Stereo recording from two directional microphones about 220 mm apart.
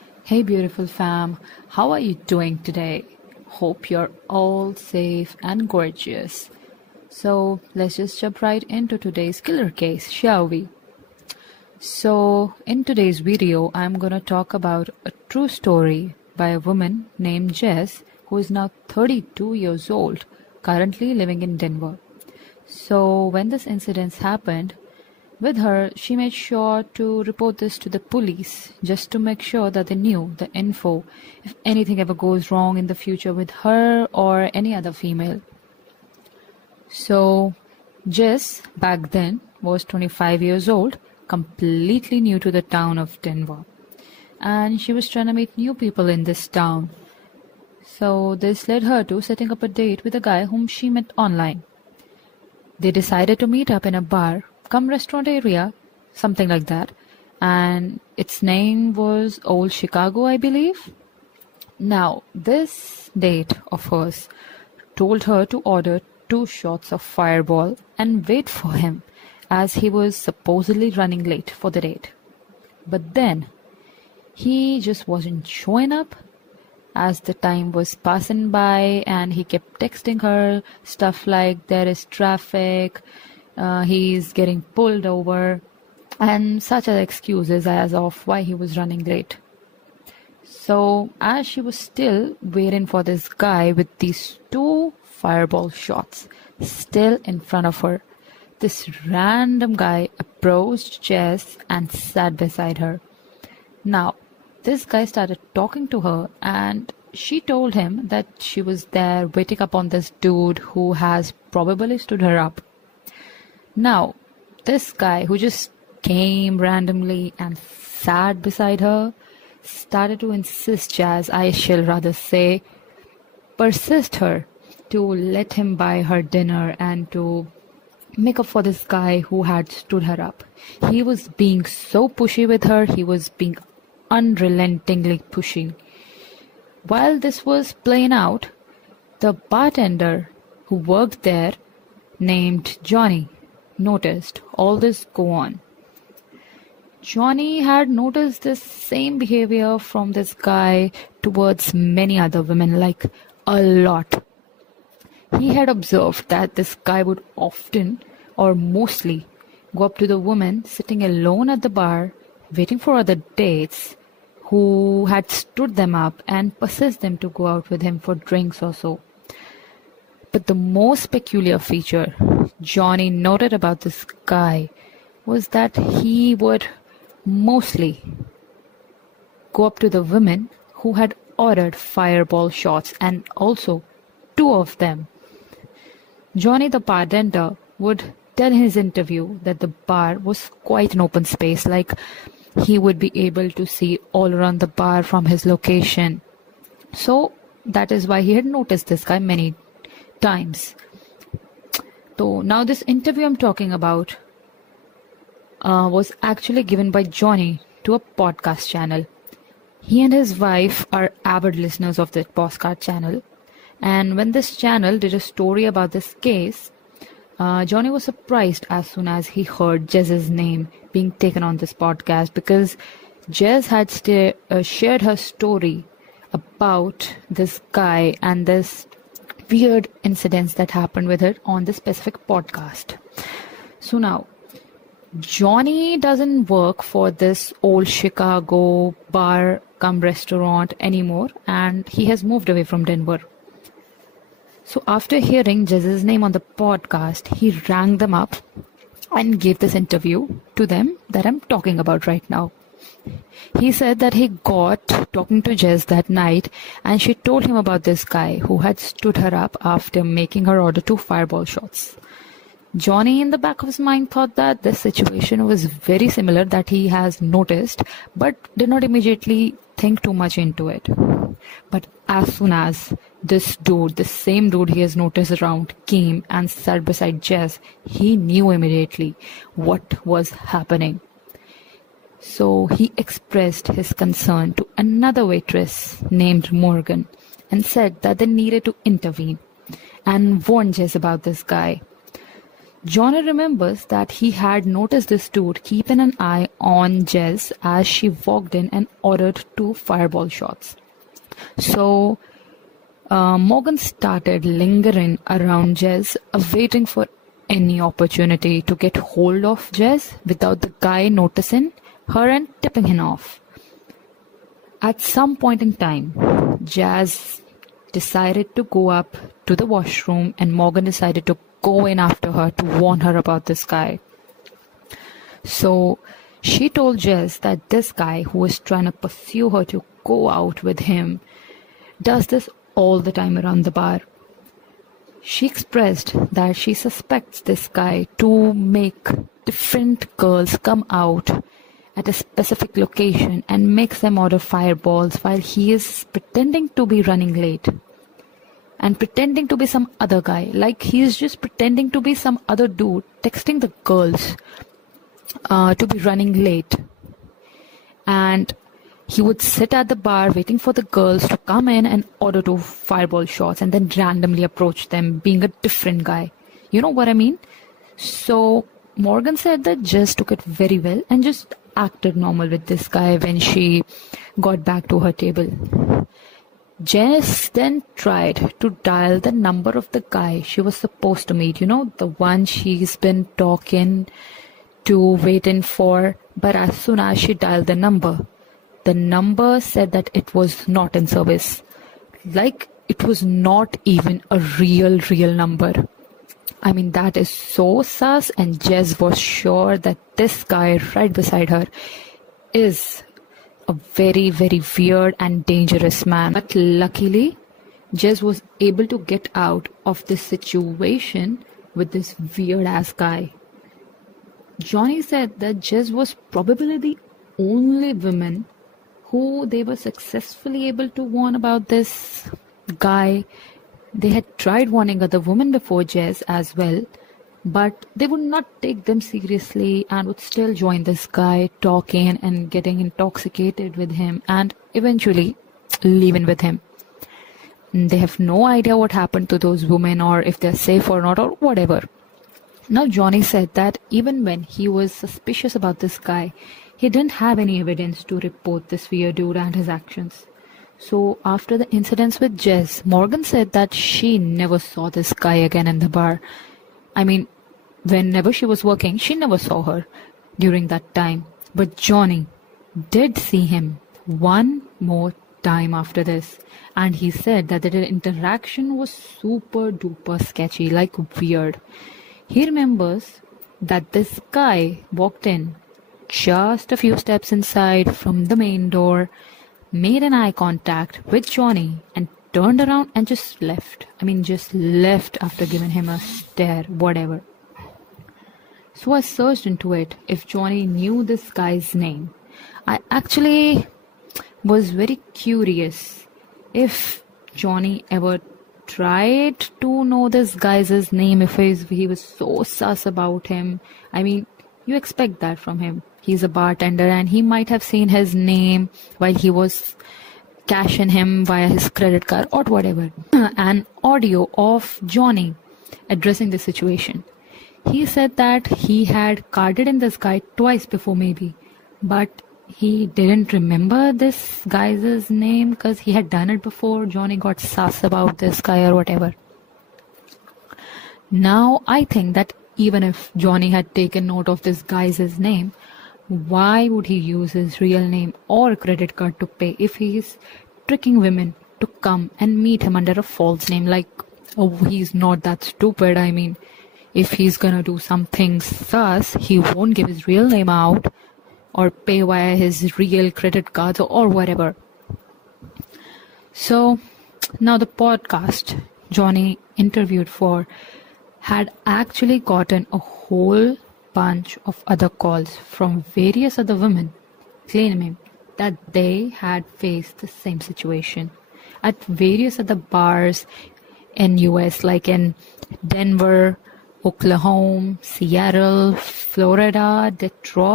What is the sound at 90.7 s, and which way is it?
Speech, 40° left (ahead or behind).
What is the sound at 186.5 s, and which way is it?
Speech, 50° left (ahead or behind).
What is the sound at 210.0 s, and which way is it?
A woman's voice, 50° left (ahead or behind).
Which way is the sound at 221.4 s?
45° left (ahead or behind).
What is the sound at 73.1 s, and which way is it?
A woman's voice, 45° left (ahead or behind).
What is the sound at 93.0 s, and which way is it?
A woman's voice, 45° left (ahead or behind).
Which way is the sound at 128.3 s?
45° left (ahead or behind).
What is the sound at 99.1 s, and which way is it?
A woman's voice, 45° left (ahead or behind).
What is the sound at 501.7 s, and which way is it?
Speech, 50° left (ahead or behind).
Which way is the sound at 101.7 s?
45° left (ahead or behind).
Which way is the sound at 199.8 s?
50° left (ahead or behind).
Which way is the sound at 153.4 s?
50° left (ahead or behind).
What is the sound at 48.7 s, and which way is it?
Speech, 35° left (ahead or behind).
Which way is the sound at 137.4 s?
45° left (ahead or behind).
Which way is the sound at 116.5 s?
45° left (ahead or behind).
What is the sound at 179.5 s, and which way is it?
Speech, 45° left (ahead or behind).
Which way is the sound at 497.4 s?
50° left (ahead or behind).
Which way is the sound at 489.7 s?
55° left (ahead or behind).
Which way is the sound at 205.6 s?
45° left (ahead or behind).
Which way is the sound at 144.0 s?
50° left (ahead or behind).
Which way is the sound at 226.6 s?
45° left (ahead or behind).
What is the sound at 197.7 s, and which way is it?
Speech, 45° left (ahead or behind).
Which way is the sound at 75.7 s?
45° left (ahead or behind).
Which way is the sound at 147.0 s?
45° left (ahead or behind).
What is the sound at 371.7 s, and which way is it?
Speech, 50° left (ahead or behind).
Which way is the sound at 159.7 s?
45° left (ahead or behind).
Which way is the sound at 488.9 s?
45° left (ahead or behind).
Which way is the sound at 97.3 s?
40° left (ahead or behind).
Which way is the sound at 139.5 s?
50° left (ahead or behind).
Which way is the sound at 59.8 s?
40° left (ahead or behind).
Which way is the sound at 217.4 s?
45° left (ahead or behind).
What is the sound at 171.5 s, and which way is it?
Speech, 45° left (ahead or behind).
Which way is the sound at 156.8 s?
45° left (ahead or behind).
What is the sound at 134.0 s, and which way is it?
Speech, 45° left (ahead or behind).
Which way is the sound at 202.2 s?
45° left (ahead or behind).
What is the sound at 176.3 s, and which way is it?
Speech, 45° left (ahead or behind).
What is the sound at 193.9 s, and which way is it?
Speech, 50° left (ahead or behind).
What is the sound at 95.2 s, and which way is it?
Speech, 40° left (ahead or behind).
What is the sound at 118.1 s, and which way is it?
A woman's voice, 40° left (ahead or behind).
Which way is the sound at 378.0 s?
50° left (ahead or behind).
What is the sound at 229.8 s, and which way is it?
A woman's voice, 45° left (ahead or behind).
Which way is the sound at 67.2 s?
45° left (ahead or behind).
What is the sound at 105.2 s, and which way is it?
A woman's voice, 40° left (ahead or behind).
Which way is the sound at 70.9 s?
40° left (ahead or behind).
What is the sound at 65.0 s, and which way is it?
Speech, 40° left (ahead or behind).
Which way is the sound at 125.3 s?
45° left (ahead or behind).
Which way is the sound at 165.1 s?
45° left (ahead or behind).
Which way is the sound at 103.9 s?
45° left (ahead or behind).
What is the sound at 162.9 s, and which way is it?
Speech, 45° left (ahead or behind).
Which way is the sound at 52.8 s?
45° left (ahead or behind).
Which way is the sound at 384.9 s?
55° left (ahead or behind).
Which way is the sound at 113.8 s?
45° left (ahead or behind).